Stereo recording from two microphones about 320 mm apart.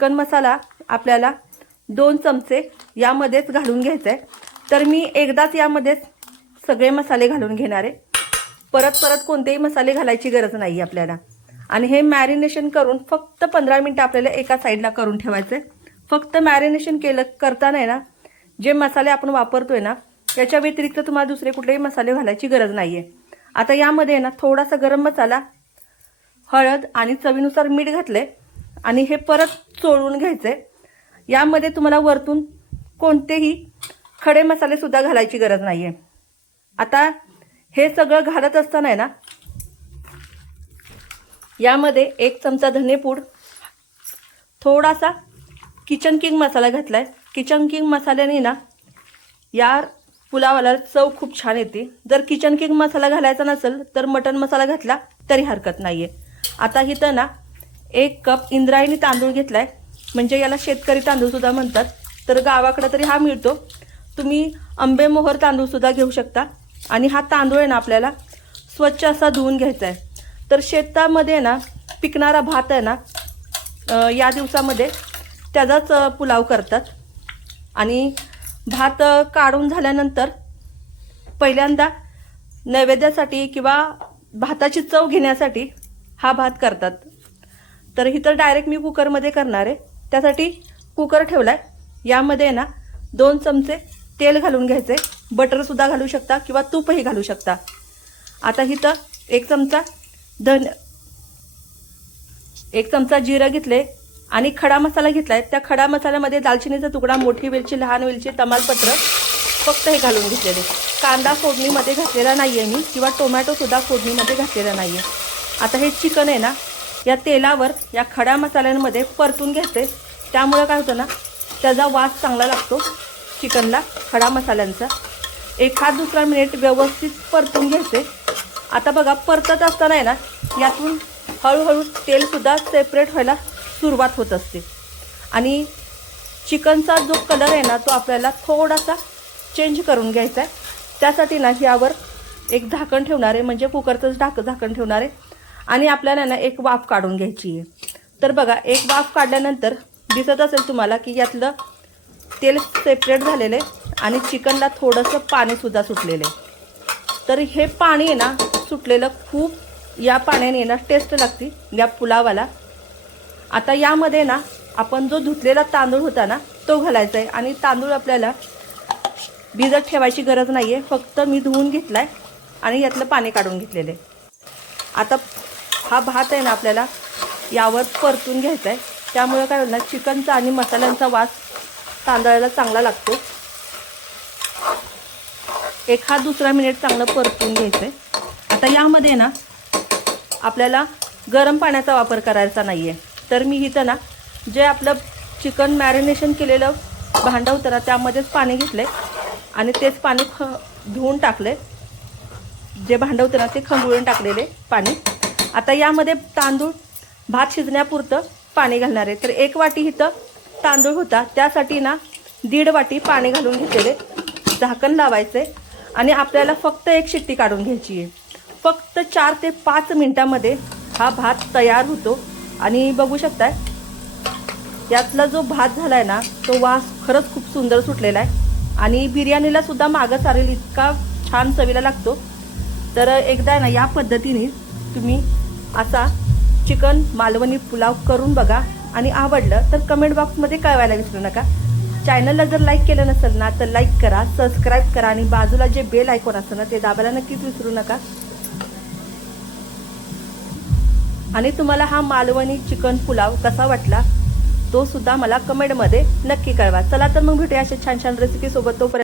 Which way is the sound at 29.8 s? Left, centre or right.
Centre.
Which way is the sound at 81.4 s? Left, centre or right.
Centre.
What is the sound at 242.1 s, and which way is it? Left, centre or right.
A woman's voice, centre.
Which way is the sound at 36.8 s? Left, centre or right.
Centre.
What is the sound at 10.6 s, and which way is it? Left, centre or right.
A woman's voice, right.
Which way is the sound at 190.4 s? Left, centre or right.
Centre.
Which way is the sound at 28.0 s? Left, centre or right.
Centre.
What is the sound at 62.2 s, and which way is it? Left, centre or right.
Speech, centre.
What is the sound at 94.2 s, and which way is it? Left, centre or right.
A woman's voice, centre.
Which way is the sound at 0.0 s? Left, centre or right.
Centre.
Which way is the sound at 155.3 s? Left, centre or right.
Centre.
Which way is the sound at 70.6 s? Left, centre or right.
Centre.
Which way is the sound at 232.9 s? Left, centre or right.
Centre.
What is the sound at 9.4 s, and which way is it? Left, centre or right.
A woman's voice, centre.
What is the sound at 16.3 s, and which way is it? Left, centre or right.
A woman's voice, centre.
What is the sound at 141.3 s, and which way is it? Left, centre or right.
A woman's voice, centre.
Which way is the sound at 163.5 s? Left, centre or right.
Centre.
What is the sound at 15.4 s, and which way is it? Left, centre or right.
Speech, right.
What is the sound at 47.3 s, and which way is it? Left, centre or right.
Speech, centre.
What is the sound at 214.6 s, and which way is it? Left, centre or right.
A woman's voice, centre.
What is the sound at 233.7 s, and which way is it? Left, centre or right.
Speech, right.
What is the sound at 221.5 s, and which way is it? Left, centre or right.
A woman's voice, centre.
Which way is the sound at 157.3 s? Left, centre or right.
Centre.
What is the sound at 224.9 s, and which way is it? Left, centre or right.
A woman's voice, centre.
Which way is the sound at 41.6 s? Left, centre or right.
Centre.